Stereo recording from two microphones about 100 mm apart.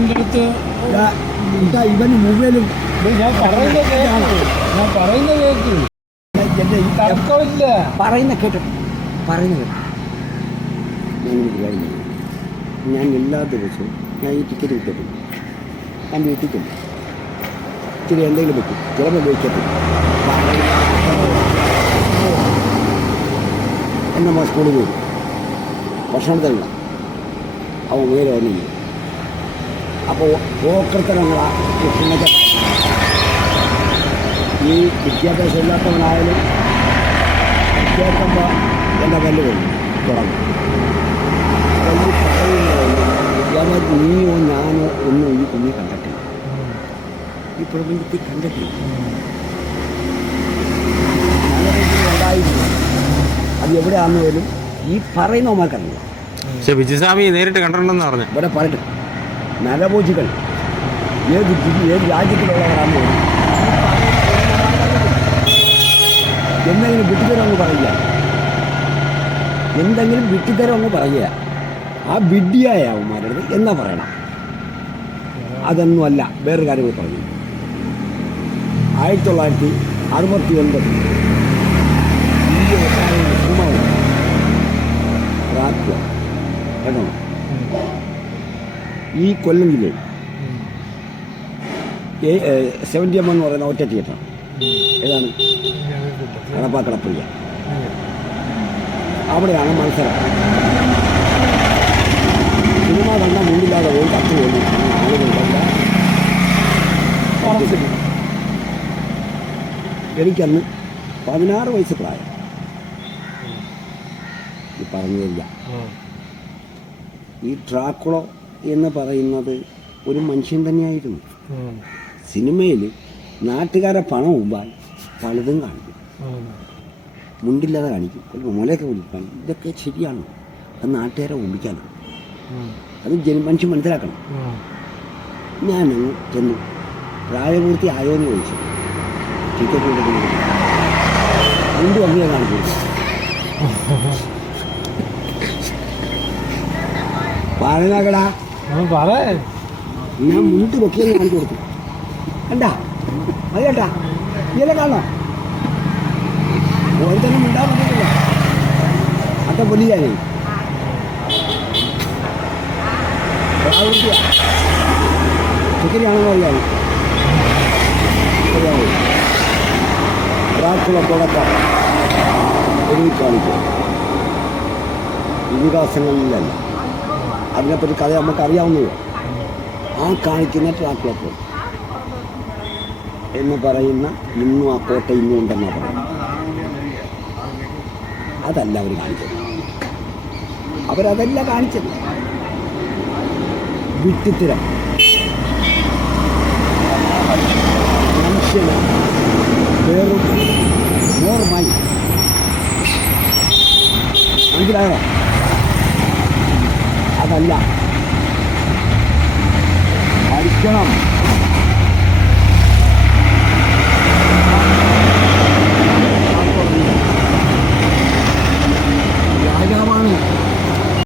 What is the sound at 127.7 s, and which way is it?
Speech, 35° right (ahead or behind).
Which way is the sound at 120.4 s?
50° right (ahead or behind).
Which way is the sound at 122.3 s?
45° right (ahead or behind).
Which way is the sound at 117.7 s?
45° right (ahead or behind).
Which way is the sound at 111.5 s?
40° right (ahead or behind).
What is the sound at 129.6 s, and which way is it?
Speech, 50° right (ahead or behind).